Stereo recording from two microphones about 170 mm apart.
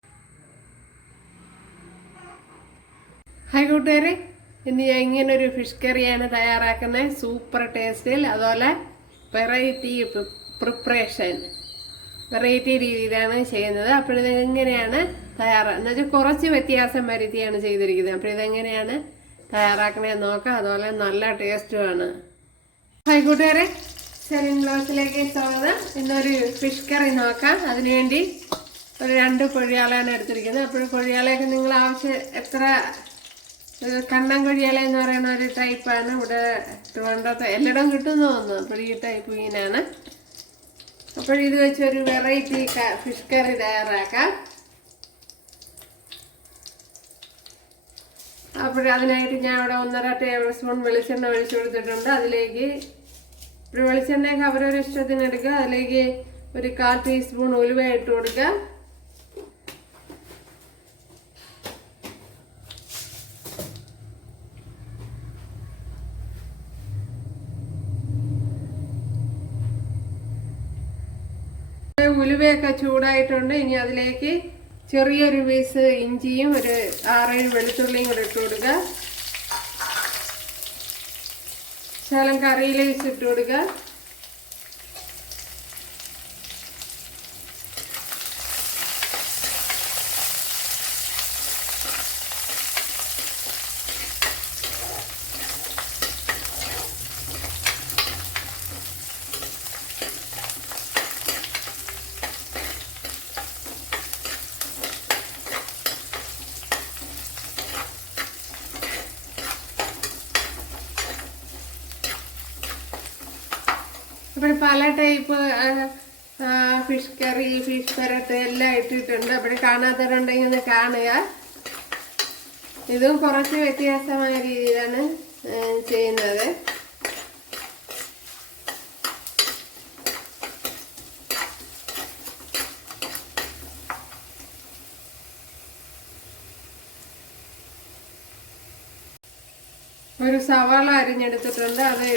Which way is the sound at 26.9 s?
75° right (ahead or behind).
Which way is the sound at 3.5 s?
70° right (ahead or behind).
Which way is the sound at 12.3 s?
70° right (ahead or behind).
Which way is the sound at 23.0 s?
65° right (ahead or behind).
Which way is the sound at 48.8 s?
80° right.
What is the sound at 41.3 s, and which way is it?
Speech, 65° right (ahead or behind).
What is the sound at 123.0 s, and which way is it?
Speech, 60° right (ahead or behind).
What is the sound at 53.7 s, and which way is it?
A woman's voice, 75° right (ahead or behind).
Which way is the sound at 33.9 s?
80° right.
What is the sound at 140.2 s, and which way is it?
A woman's voice, 70° right (ahead or behind).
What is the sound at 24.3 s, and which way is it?
Speech, 75° right (ahead or behind).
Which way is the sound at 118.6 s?
65° right (ahead or behind).